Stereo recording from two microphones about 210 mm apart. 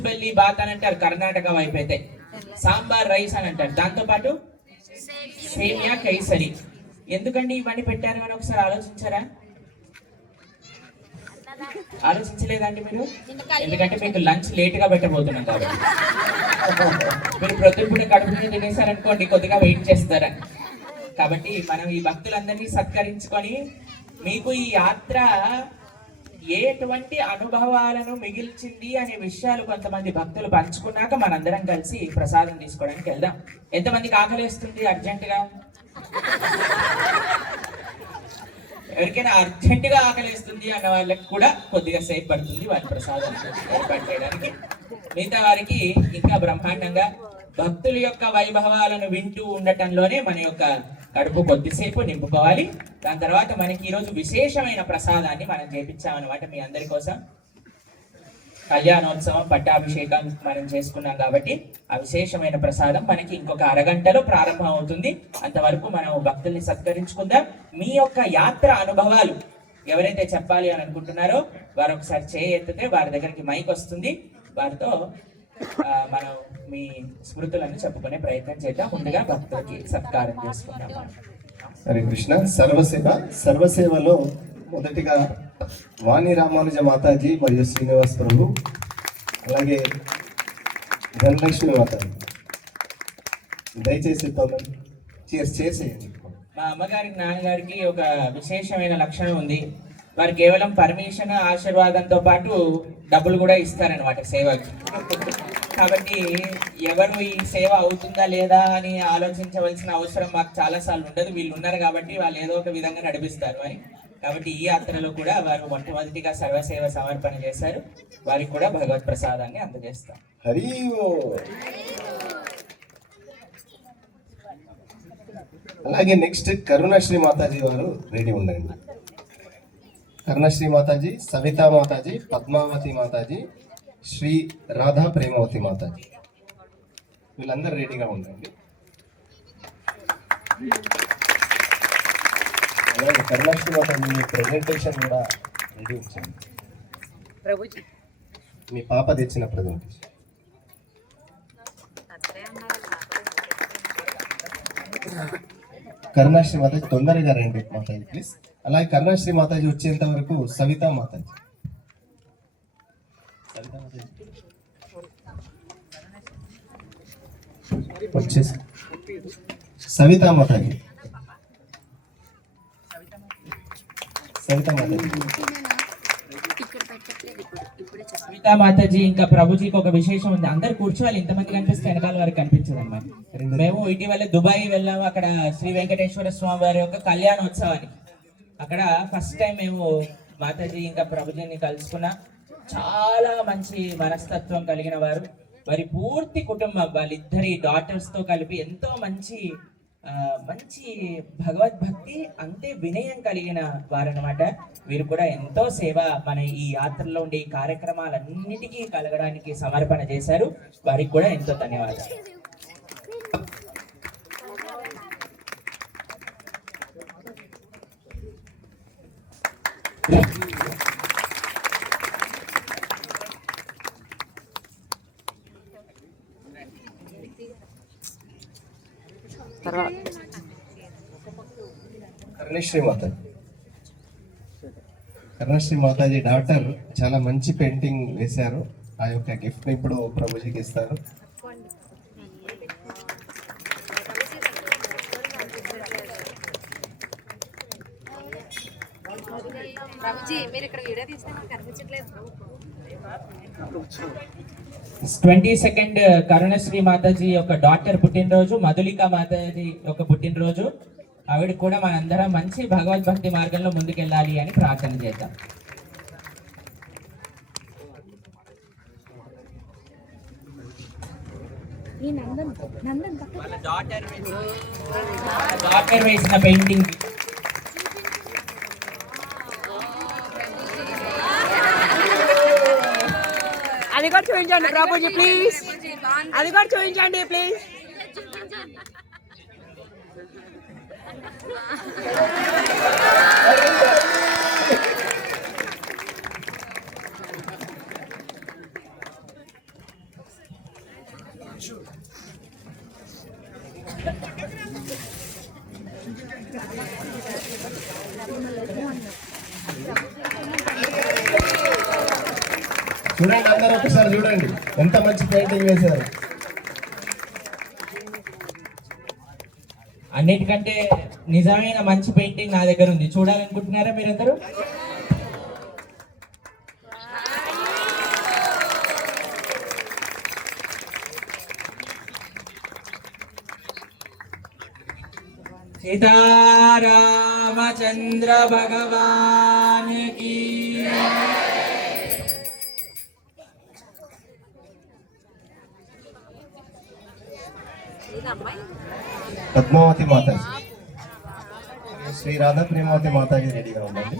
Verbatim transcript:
Belly bath అని అంటారు కర్ణాటక వైపు అయితే, సాంబార్ రైస్ అని అంటారు, దాంతో పాటు సేమియా కైసరి. ఎందుకండి ఇవన్నీ పెట్టారు అని ఒకసారి ఆలోచించారా? ఆలోచించలేదండి మీరు? ఎందుకంటే మీకు లంచ్ లేట్ గా పెట్టబోతున్నాం కాబట్టి. మీరు ప్రొద్దున కడుపు మీద తినేసారనుకోండి కొద్దిగా వెయిట్ చేస్తారా. కాబట్టి మనం ఈ భక్తులందరినీ సత్కరించుకొని మీకు ఈ యాత్ర ఎటువంటి అనుభవాలను మిగిల్చింది అనే విషయాలు కొంతమంది భక్తులు పంచుకున్నాక మనందరం కలిసి ప్రసాదం తీసుకోవడానికి వెళ్దాం. ఎంతమందికి ఆకలిస్తుంది అర్జెంటుగా? ఎవరికైనా అర్జెంటుగా ఆకలిస్తుంది అన్న వాళ్ళకి కూడా కొద్దిగా సేపు పడుతుంది వాళ్ళ ప్రసాదం ఏర్పాటు చేయడానికి. మిగతా వారికి ఇంకా బ్రహ్మాండంగా భక్తుల యొక్క వైభవాలను వింటూ ఉండటంలోనే మన యొక్క కడుపు కొద్దిసేపు నింపుకోవాలి. దాని తర్వాత మనకి ఈరోజు విశేషమైన ప్రసాదాన్ని మనం చేపించామన్నమాట మీ అందరి కోసం. కళ్యాణోత్సవం పట్టాభిషేకం మనం చేసుకున్నాం కాబట్టి ఆ విశేషమైన ప్రసాదం మనకి ఇంకొక అరగంటలో ప్రారంభం అవుతుంది. అంతవరకు మనం భక్తుల్ని సత్కరించుకుందాం. మీ యొక్క యాత్ర అనుభవాలు ఎవరైతే చెప్పాలి అని అనుకుంటున్నారో వారు ఒకసారి చేయి ఎత్తితే వారి దగ్గరికి మైక్ వస్తుంది. వారితో మనం మీ స్మృతులను చెప్పుకునే ప్రయత్నం చేద్దాం. ముందుగా భక్తులకి సత్కారం చేసుకుందాం. హరే కృష్ణ. సర్వసేవ సర్వసేవలో మొదటిగా వాణి రామానుజ మాతాజీ మరియు శ్రీనివాస్ ప్రభు, అలాగే ధనలక్ష్మి మాతాజీ దయచేసి చేర్స్ చేసేయండి. మా అమ్మగారికి నాన్నగారికి ఒక విశేషమైన లక్షణం ఉంది. వారు కేవలం పర్మిషన్ ఆశీర్వాదంతో పాటు డబ్బులు కూడా ఇస్తారనమాట సేవకి. కాబట్టి ఎవరు ఈ సేవ అవుతుందా లేదా అని ఆలోచించవలసిన అవసరం మాకు చాలాసార్లు ఉండదు. వీళ్ళు ఉన్నారు కాబట్టి వాళ్ళు ఏదో ఒక విధంగా నడిపిస్తారు అని. కాబట్టి ఈ యాత్రలో కూడా వారు మొట్టమొదటిగా సర్వసేవ సమర్పణ చేశారు. వారికి కూడా భగవత్ ప్రసాదాన్ని అందజేస్తాం. హరి అలాగే నెక్స్ట్ కరుణశ్రీ మాతాజీ వారు రెడీ ఉండండి. కరుణశ్రీ మాతాజీ, సవితా మాతాజీ, పద్మావతి మాతాజీ, శ్రీ రాధా ప్రేమవతి మాతాజీ వీళ్ళందరూ రెడీగా ఉండండి. అలాగే కరుణశ్రీ మాతాజీ ప్రెజెంటేషన్ కూడా రెడీ ఉంచండి. మీ పాప తెచ్చిన ప్రెజెంటేషన్. కరుణశ్రీ మాతాజీ తొందరగా రండి మాతాజీ ప్లీజ్. అలాగే కరుణశ్రీ మాతాజీ వచ్చేంత వరకు సవితా మాతాజీ వచ్చేసి సవితా మాతాజీ సవితా మాతాజీ సవితా మాతాజీ ఇంకా ప్రభుజీకి ఒక విశేషం ఉంది. అందరు కూర్చోవాలి. ఇంతమంది కనిపిస్తే వెనకాల వారికి కనిపించదు అన్నమాట. మేము ఇటీవల దుబాయ్ వెళ్ళాము. అక్కడ శ్రీ వెంకటేశ్వర స్వామి వారి యొక్క కళ్యాణోత్సవానికి అక్కడ ఫస్ట్ టైం మేము మాతాజీ ఇంకా ప్రభుజీని కలుసుకున్నా. చాలా మంచి మనస్తత్వం కలిగిన వారు. వారి పూర్తి కుటుంబం, వాళ్ళిద్దరి డాటర్స్ తో కలిపి ఎంతో మంచి మంచి భగవద్భక్తి, అంతే వినయం కలిగిన వారనమాట. వీరు కూడా ఎంతో సేవ మన ఈ యాత్రలో ఉండే ఈ కార్యక్రమాలన్నిటికీ కలగడానికి సమర్పణ చేశారు. వారికి కూడా ఎంతో ధన్యవాదాలు. కరుణశ్రీ మాత కరుణశ్రీ మాతాజీ డాక్టర్ చాలా మంచి పెయింటింగ్ వేశారు. ఆ యొక్క గిఫ్ట్ ని ఇప్పుడు ప్రభుజీకి ఇస్తారు. ట్వంటీ సెకండ్ కరుణశ్రీ మాతాజీ యొక్క డాక్టర్ పుట్టినరోజు, మధులిక మాతాజీ యొక్క పుట్టినరోజు. ఆవిడ కూడా మనందరం మంచి భగవద్భక్తి మార్గంలో ముందుకెళ్ళాలి అని ప్రార్థన చేద్దాం. డాక్టర్ వేసిన పెయింటింగ్ అది కూడా చూపించండి ప్రభుజీ ప్లీజ్. అది కూడా చూపించండి ప్లీజ్. చూడండి, అందరూ ఒకసారి చూడండి ఎంత మంచి పెయింటింగ్ వేశారు. అన్నిటికంటే నిజమైన మంచి పెయింటింగ్ నా దగ్గర ఉంది. చూడాలనుకుంటున్నారా మీరందరూ? సీతారామచంద్ర భగవాన్ కి పద్మావతి మాతాజీ, శ్రీ రాధా ప్రేమావతి మాతాజీ రెడీగా ఉండండి.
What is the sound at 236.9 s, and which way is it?
Speech, 45° right (ahead or behind).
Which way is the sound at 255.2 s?
45° right (ahead or behind).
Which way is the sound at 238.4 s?
45° right (ahead or behind).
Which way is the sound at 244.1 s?
40° left (ahead or behind).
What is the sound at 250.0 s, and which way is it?
Speech, 35° left (ahead or behind).